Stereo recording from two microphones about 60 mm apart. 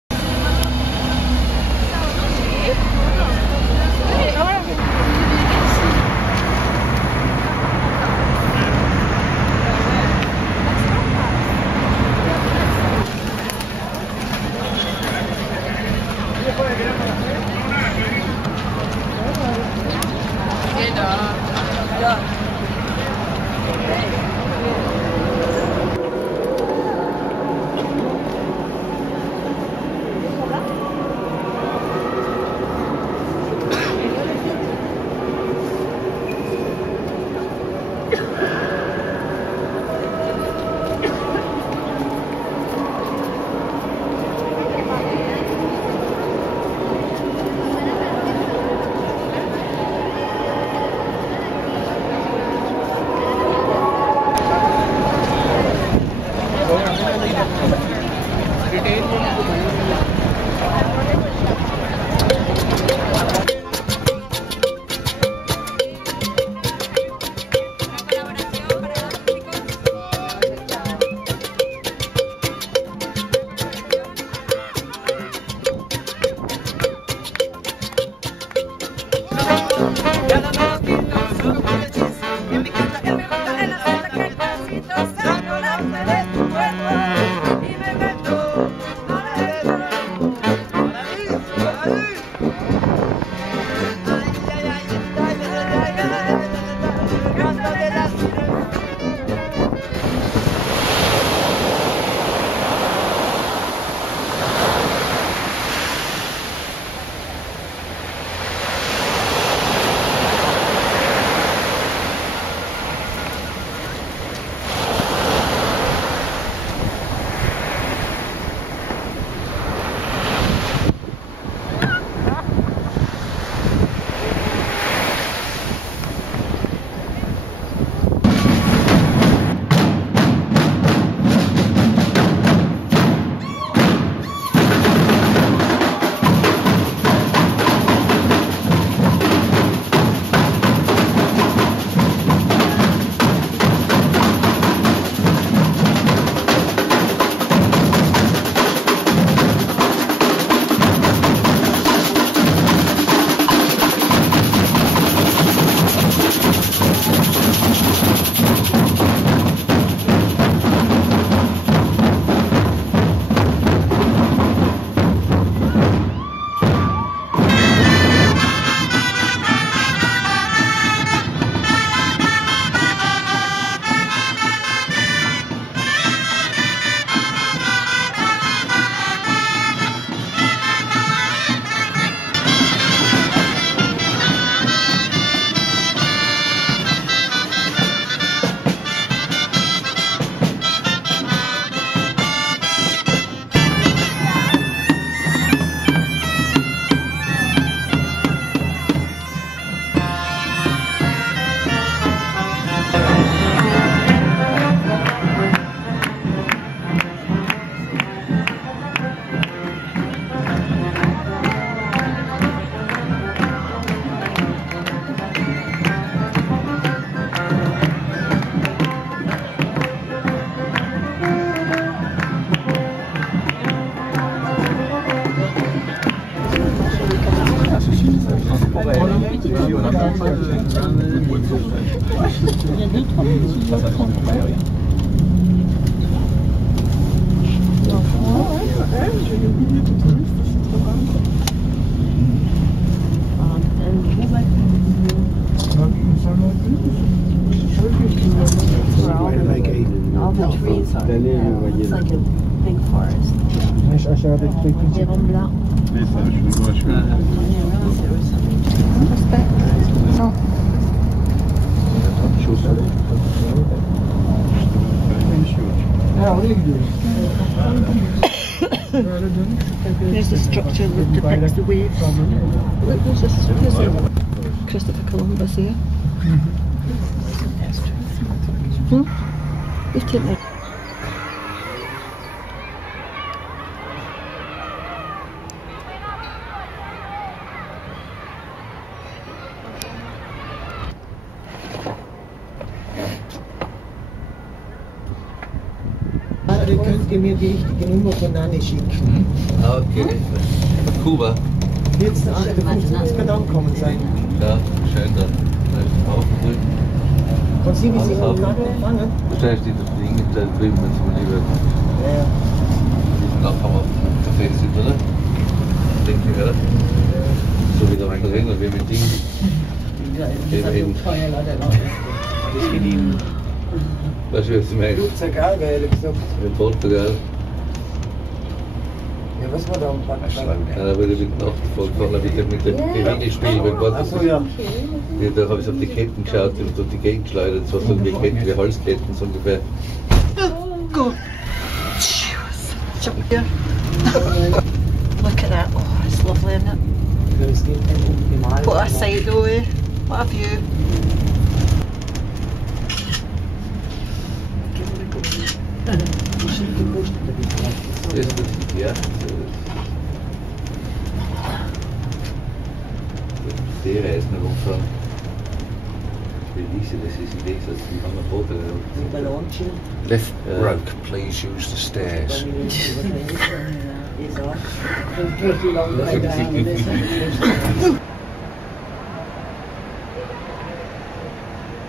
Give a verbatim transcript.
It's like a big forest. There's a structure that depicts the waves. Look, there's a, there's a Christopher Columbus here. Hmm? They've taken their Dann könnt ihr mir die richtige Nummer von Nanny schicken. Okay. Kuba. Jetzt der fünfzig kann ankommen sein. Ja, schön dann. Aufdrücken. Kannst du mich Sie auch gerade empfangen? Stellst du das Ding da drüben, wenn es mal lieber ist. Ja, ja. Nachher haben wir Kaffee sind, oder? Denke ich, oder? Ja. So wie der Regel, wie mit Ding. Ja, das ist ein Feuer leider noch. Das geht Ihnen. Was willst du machen? Flugzeug auch, ehrlich gesagt. Mit Portugal. Ja, was war da am Portugal? Ja, da würde ich mit Nacht vollfahren, wieder mit dem Gewinnespiel. Achso, ja. Ja. Da habe ich auf die Ketten geschaut und durch die Gegend geschleudert. Das war so wie Ketten, wie Halsketten, so ungefähr. Oh Gott! Jump here. Look at that. Oh, it's lovely, isn't it? What a sight though, eh? What a view. Ist das ja? Seereisen herumfahren. Wie easy das ist im Gegensatz zu anderen Booten. Lift broke, please use the stairs.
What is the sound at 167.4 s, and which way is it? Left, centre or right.
Music, centre.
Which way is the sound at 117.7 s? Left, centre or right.
Left.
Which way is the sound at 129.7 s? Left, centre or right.
Centre.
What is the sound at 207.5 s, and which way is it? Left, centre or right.
Music, right.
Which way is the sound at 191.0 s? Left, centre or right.
Centre.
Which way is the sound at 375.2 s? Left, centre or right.
Left.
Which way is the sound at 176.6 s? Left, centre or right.
Centre.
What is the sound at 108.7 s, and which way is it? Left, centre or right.
Waves, centre.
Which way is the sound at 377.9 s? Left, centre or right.
Centre.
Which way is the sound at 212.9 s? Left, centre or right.
Centre.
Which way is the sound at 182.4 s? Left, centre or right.
Centre.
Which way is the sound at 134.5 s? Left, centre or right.
Centre.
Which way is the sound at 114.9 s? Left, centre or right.
Centre.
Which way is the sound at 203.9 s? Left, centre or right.
Centre.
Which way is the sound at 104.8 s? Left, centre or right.
Centre.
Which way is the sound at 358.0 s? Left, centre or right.
Centre.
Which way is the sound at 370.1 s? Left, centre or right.
Left.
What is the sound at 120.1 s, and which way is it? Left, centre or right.
Waves, centre.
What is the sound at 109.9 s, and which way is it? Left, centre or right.
Waterfall, centre.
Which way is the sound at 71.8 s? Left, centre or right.
Centre.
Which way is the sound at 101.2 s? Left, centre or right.
Right.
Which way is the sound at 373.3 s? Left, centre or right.
Centre.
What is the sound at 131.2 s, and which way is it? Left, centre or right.
Music, centre.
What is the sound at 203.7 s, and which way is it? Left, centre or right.
Music, centre.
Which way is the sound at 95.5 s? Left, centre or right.
Centre.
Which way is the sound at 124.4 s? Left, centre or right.
Left.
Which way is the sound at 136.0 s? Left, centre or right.
Centre.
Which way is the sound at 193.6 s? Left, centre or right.
Centre.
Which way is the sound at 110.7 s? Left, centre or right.
Centre.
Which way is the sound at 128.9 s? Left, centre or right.
Left.